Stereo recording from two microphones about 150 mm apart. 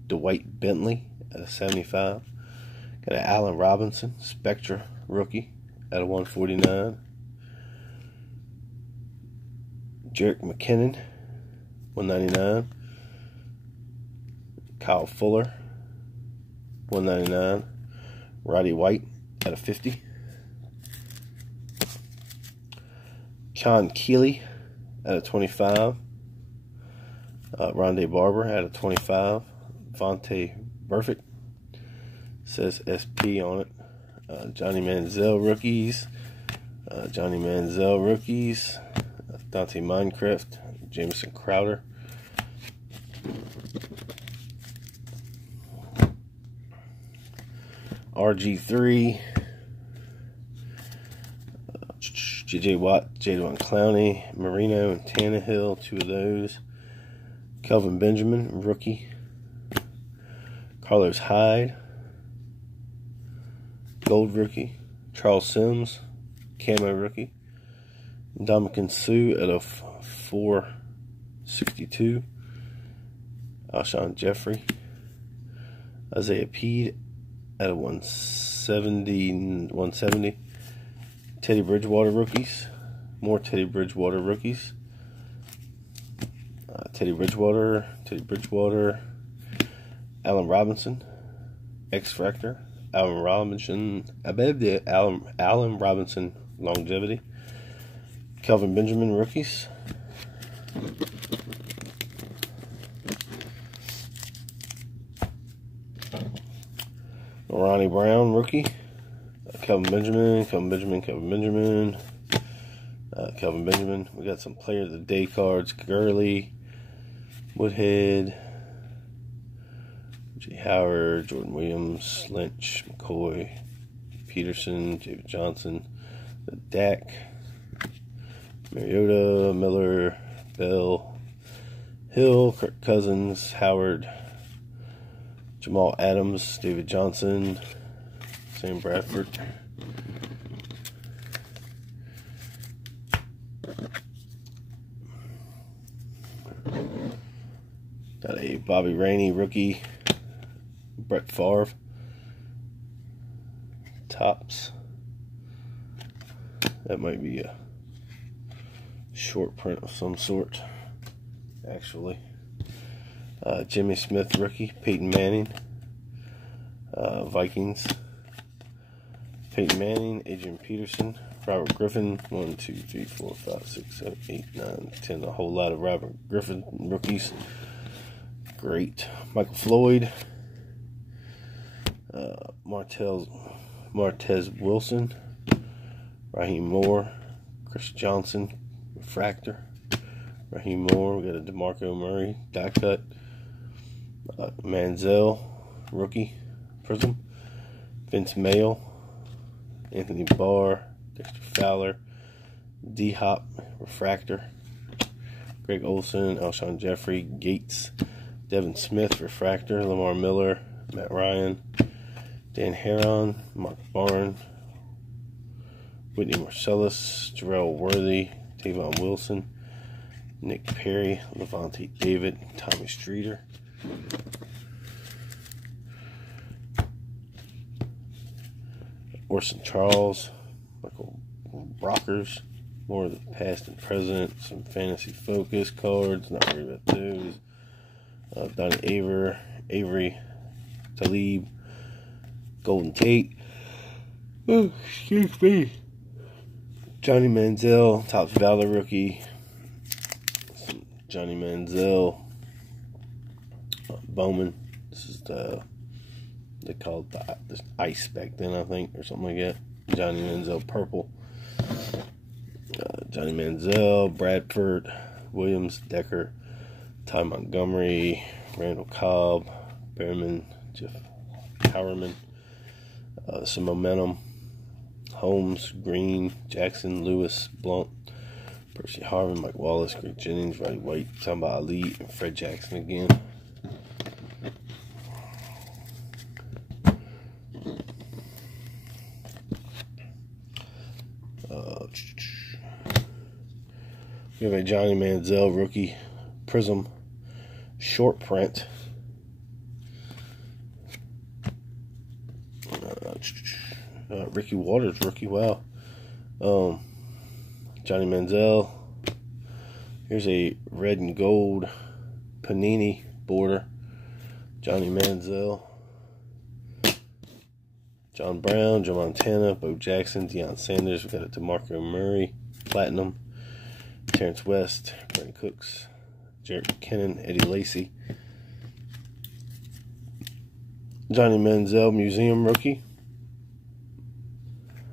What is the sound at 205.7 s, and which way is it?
Speech, 45° right (ahead or behind).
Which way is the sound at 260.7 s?
20° left (ahead or behind).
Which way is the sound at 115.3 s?
45° right (ahead or behind).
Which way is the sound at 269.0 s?
45° right (ahead or behind).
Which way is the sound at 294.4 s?
10° left (ahead or behind).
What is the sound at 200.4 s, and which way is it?
Speech, 45° right (ahead or behind).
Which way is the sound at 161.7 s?
45° left (ahead or behind).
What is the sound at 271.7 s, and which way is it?
Speech, 55° right (ahead or behind).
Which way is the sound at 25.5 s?
40° right (ahead or behind).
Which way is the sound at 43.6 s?
10° right (ahead or behind).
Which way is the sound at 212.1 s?
5° left (ahead or behind).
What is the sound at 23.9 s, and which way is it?
Speech, 10° left (ahead or behind).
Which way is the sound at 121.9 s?
10° left (ahead or behind).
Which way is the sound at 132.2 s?
45° right (ahead or behind).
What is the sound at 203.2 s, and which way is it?
Speech, 45° right (ahead or behind).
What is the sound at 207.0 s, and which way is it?
Speech, 10° left (ahead or behind).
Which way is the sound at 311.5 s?
50° right (ahead or behind).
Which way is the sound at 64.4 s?
10° left (ahead or behind).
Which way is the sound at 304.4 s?
5° left (ahead or behind).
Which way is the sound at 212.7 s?
45° right (ahead or behind).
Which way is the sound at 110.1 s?
40° right (ahead or behind).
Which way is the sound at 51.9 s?
5° left (ahead or behind).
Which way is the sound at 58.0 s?
10° left (ahead or behind).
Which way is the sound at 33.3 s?
45° right (ahead or behind).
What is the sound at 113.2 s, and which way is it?
Speech, 45° right (ahead or behind).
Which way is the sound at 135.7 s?
40° right (ahead or behind).